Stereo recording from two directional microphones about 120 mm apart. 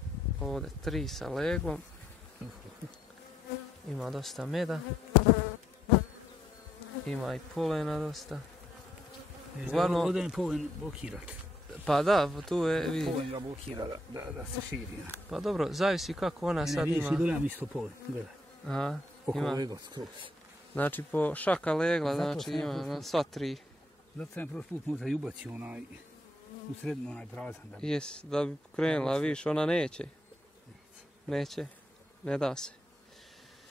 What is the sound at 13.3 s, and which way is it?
Speech, 45° right (ahead or behind).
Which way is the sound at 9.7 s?
Centre (ahead or behind).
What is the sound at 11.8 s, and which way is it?
Speech, 5° left (ahead or behind).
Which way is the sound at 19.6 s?
30° right (ahead or behind).